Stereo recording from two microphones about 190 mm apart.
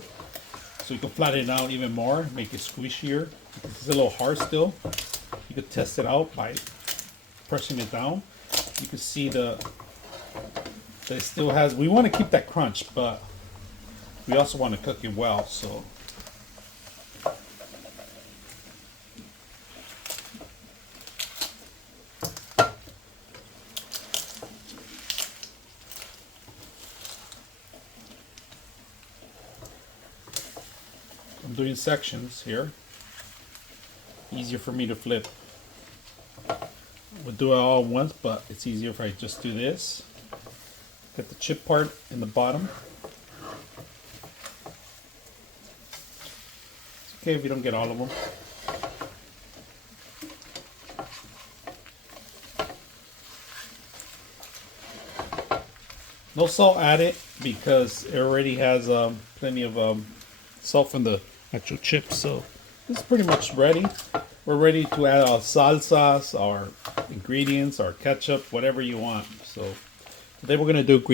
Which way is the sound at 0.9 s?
40° left (ahead or behind).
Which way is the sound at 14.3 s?
40° left (ahead or behind).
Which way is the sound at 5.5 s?
40° left (ahead or behind).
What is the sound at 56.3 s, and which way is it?
Speech, 40° left (ahead or behind).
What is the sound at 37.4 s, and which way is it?
Speech, 40° left (ahead or behind).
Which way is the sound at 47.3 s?
40° left (ahead or behind).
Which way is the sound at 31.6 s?
40° left (ahead or behind).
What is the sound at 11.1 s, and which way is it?
Speech, 40° left (ahead or behind).